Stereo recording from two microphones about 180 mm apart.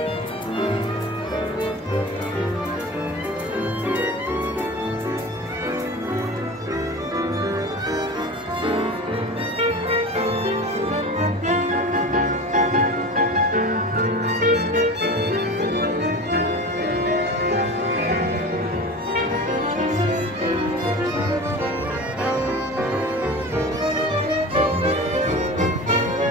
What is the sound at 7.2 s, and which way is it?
Music, 20° right (ahead or behind).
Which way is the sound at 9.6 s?
35° right (ahead or behind).